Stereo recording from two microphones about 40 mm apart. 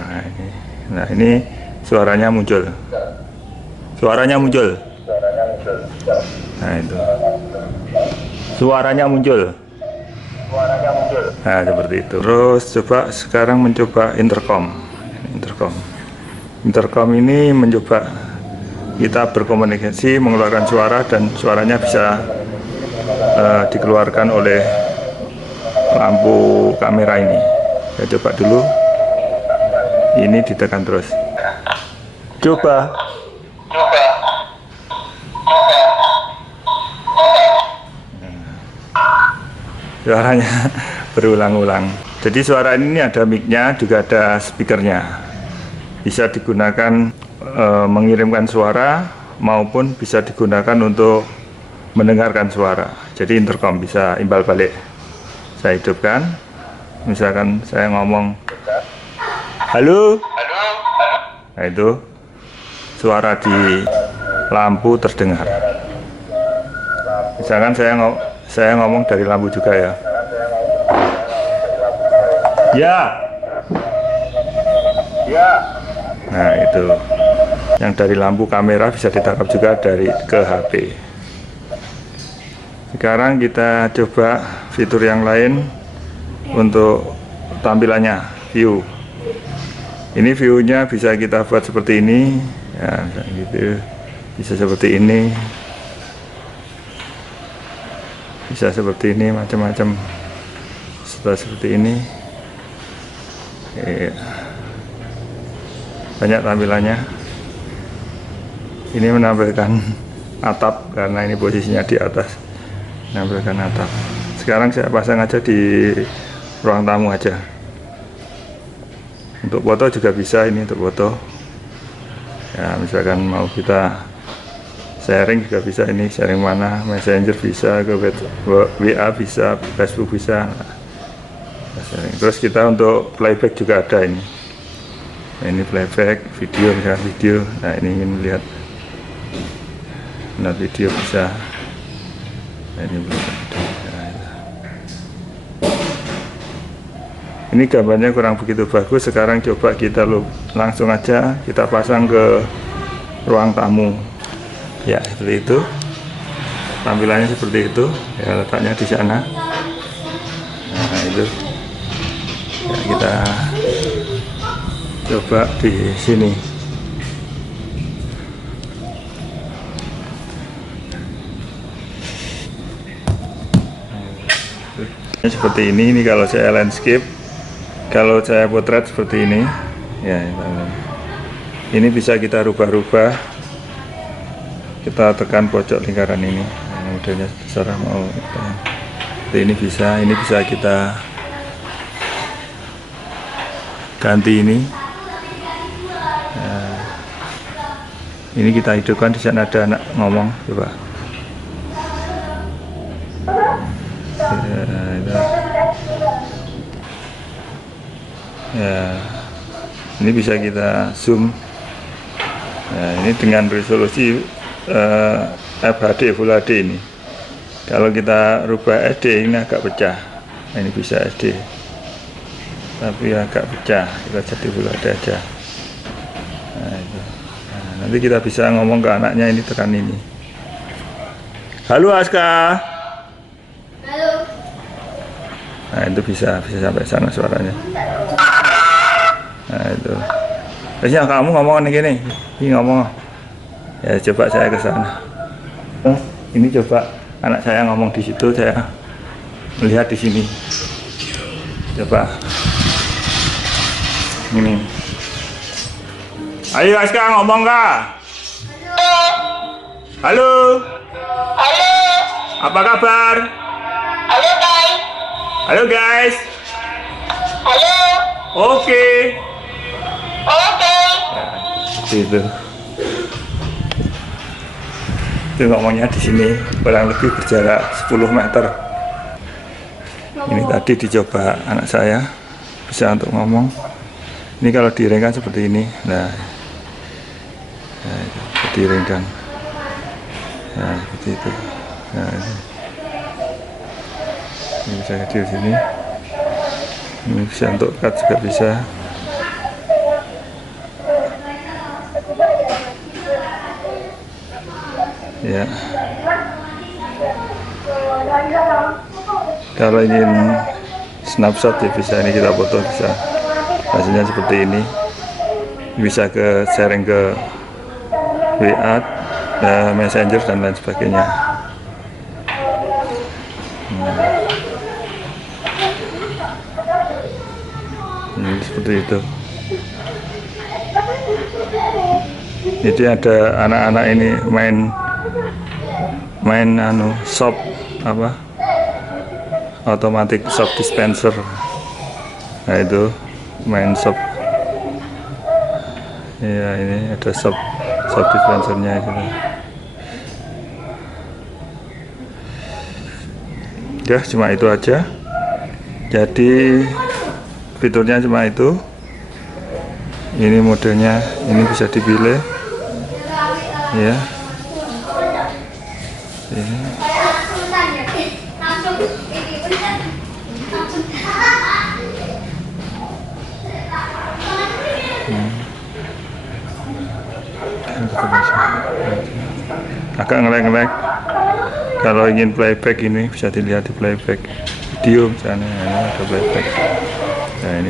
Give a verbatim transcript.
Nah ini, nah ini suaranya muncul. Suaranya muncul. Nah itu. Suaranya muncul. Nah seperti itu. Terus coba sekarang mencoba intercom. Intercom. Intercom ini mencoba kita berkomunikasi, mengeluarkan suara, dan suaranya bisa uh, dikeluarkan oleh lampu kamera ini. Saya coba dulu. Ini ditekan terus. Coba. Coba. Suaranya berulang-ulang. Jadi suara ini ada mic-nya, juga ada speakernya. Bisa digunakan e, mengirimkan suara maupun bisa digunakan untuk mendengarkan suara. Jadi intercom bisa imbal balik. Saya hidupkan. Misalkan saya ngomong, halo. Halo. Nah itu suara di lampu terdengar. Misalkan saya ngomong Saya ngomong dari lampu juga ya. Ya. Ya. Nah itu. Yang dari lampu kamera bisa ditangkap juga dari ke H P. Sekarang kita coba fitur yang lain untuk tampilannya, view. Ini view-nya bisa kita buat seperti ini. Ya, gitu. Bisa seperti ini. Bisa seperti ini, macam-macam. Setelah seperti ini, eh, banyak tampilannya. Ini menampilkan atap karena ini posisinya di atas, menampilkan atap. Sekarang saya pasang aja di ruang tamu aja. Untuk foto juga bisa, ini untuk foto. Ya, misalkan mau kita sharing juga bisa, ini sharing mana, Messenger bisa, ke W A bisa, Facebook bisa. Terus kita untuk playback juga ada ini. Nah, ini playback video, misalkan video. Nah ini ingin lihat, nah video bisa. Nah, ini nah, ini gambarnya kurang begitu bagus. Sekarang coba kita langsung aja kita pasang ke ruang tamu. Ya seperti itu, tampilannya seperti itu ya, letaknya di sana. Nah itu ya, kita coba di sini. Nah, seperti ini. Ini kalau saya landscape, kalau saya potret seperti ini ya, ini bisa kita rubah-rubah. Kita tekan pojok lingkaran ini, nah, modelnya terserah mau kita. Ini bisa, ini bisa kita ganti ini. Nah, ini kita hidupkan, di sana ada anak ngomong, coba. Nah, Ya, ini bisa kita zoom. Nah, ini dengan resolusi uh, F H D Full H D ini. Kalau kita rubah S D ini agak pecah. Nah, ini bisa S D, tapi agak pecah. Kita jadi Full H D aja. Nah, itu. Nah, nanti kita bisa ngomong ke anaknya, ini tekan ini. Halo Aska. Halo. Nah, itu bisa bisa sampai sana suaranya. Nah, itu. Biasanya kamu ngomong nih gini, ini ngomong. Ya coba saya ke sana. Ini coba anak saya ngomong di situ, saya melihat di sini. Coba. Ini. Ayo Aska ngomong kak. Halo. Halo. Apa kabar? Halo guys. Halo guys. Halo. Oke. Okay. Oke. Ya, itu. Itu ngomongnya di sini kurang lebih berjarak sepuluh meter. Ini tadi dicoba anak saya bisa untuk ngomong. Ini kalau diringkan seperti ini. Nah, nah diringkan. Nah, seperti itu. Nah, ini, ini bisa kecil sini. Ini bisa untuk cut juga bisa. Ya, kalau ingin snapshot ya bisa, ini kita foto bisa, hasilnya seperti ini. Bisa ke sharing ke W A, uh, Messenger dan lain sebagainya. Hmm. Ini seperti itu. Jadi ada anak-anak ini main main anu shop apa automatic shop dispenser. Nah itu main shop ya, ini ada shop shop dispensernya gitu. Ya cuma itu aja, jadi fiturnya cuma itu. Ini modenya, ini bisa dipilih ya. Ini. Hmm. Agak ngelek-ngelek. Kalau ingin playback ini bisa dilihat di playback video misalnya, ini ada playback. Nah, ini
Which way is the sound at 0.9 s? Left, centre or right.
Centre.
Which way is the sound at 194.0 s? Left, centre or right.
Centre.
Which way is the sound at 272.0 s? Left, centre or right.
Centre.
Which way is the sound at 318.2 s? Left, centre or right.
Centre.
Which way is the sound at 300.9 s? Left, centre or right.
Centre.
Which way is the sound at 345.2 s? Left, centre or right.
Centre.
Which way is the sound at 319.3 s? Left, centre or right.
Centre.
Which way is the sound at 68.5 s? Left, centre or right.
Centre.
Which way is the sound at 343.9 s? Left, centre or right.
Centre.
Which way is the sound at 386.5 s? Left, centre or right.
Centre.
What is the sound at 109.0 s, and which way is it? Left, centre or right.
A man's voice, centre.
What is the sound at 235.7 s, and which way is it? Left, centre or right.
Speech, centre.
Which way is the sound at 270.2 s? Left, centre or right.
Centre.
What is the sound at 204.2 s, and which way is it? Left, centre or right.
Vehicle, centre.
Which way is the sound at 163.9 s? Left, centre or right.
Centre.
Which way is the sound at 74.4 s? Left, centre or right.
Centre.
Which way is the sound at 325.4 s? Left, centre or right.
Centre.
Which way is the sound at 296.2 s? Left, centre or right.
Left.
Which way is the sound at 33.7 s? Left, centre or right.
Centre.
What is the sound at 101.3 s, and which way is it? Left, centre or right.
Speech, centre.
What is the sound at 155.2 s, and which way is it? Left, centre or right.
Speech, centre.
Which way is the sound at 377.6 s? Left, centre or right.
Centre.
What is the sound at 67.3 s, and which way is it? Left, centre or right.
Speech, centre.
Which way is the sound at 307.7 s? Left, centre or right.
Centre.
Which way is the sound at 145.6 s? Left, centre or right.
Centre.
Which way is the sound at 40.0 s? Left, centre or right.
Centre.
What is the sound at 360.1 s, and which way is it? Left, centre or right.
Speech, centre.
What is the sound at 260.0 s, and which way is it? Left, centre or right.
Speech, centre.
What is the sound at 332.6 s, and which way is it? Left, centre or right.
A man's voice, centre.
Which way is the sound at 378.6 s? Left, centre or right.
Centre.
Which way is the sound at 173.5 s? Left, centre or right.
Centre.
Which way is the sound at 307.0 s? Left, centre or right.
Left.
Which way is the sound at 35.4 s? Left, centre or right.
Centre.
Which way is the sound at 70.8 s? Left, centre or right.
Centre.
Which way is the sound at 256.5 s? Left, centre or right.
Centre.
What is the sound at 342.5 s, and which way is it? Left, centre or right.
Speech, centre.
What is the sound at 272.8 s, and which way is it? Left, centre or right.
Train, centre.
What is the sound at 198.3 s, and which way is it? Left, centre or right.
Speech, centre.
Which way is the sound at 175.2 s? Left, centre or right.
Centre.